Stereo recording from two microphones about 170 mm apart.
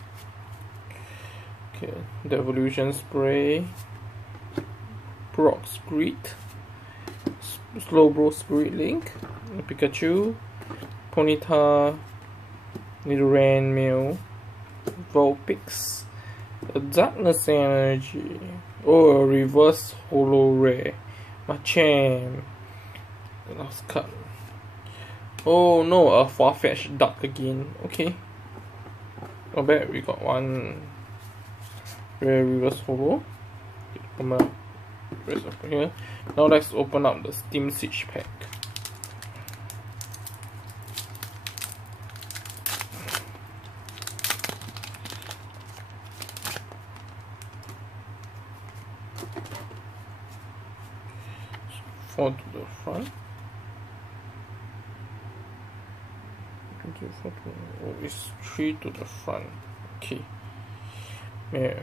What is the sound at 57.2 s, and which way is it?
Speech, 30° right (ahead or behind).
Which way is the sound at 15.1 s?
10° left (ahead or behind).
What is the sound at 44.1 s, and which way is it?
Crumpling, centre (ahead or behind).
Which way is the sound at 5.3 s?
10° left (ahead or behind).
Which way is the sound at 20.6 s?
10° left (ahead or behind).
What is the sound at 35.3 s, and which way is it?
Speech, 5° left (ahead or behind).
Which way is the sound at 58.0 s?
10° right (ahead or behind).